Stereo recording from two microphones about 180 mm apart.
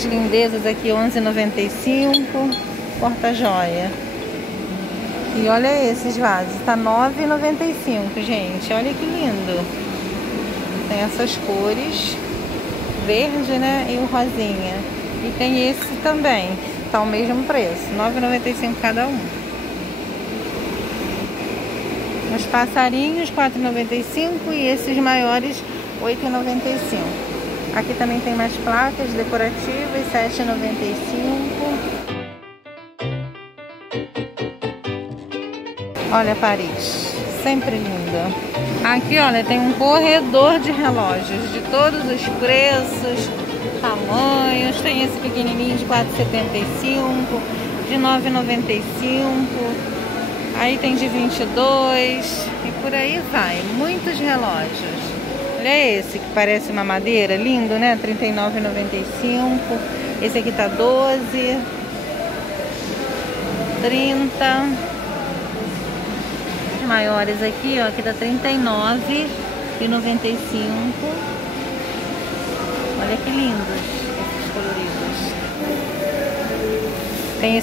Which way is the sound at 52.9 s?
10° left (ahead or behind).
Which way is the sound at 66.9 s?
10° right (ahead or behind).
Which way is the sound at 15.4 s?
5° right (ahead or behind).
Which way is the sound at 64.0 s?
5° right (ahead or behind).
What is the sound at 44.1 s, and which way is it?
Speech, 5° left (ahead or behind).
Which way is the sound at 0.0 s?
Centre (ahead or behind).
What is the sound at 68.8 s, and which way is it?
Speech, 35° right (ahead or behind).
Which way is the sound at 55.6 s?
Centre (ahead or behind).